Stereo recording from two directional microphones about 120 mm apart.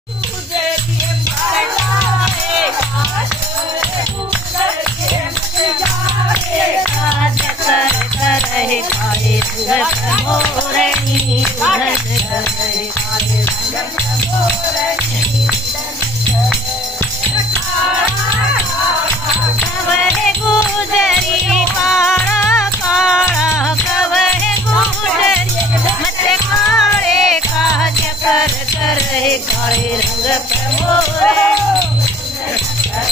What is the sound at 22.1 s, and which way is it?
Music, 20° left (ahead or behind).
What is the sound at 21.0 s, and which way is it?
Music, centre (ahead or behind).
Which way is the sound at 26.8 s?
Centre (ahead or behind).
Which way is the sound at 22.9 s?
5° right (ahead or behind).